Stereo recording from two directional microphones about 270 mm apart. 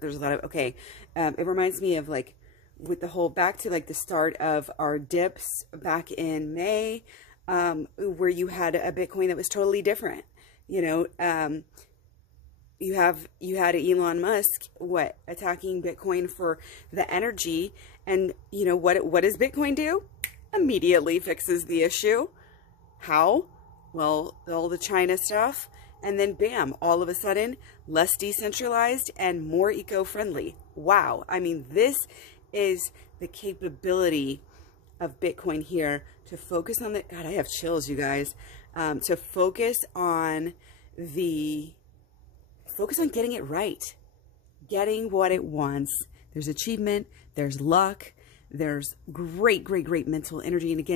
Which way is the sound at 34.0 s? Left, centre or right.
Left.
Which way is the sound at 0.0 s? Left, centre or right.
Left.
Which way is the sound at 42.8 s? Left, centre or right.
Left.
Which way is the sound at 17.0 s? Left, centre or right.
Left.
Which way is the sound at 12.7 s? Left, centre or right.
Left.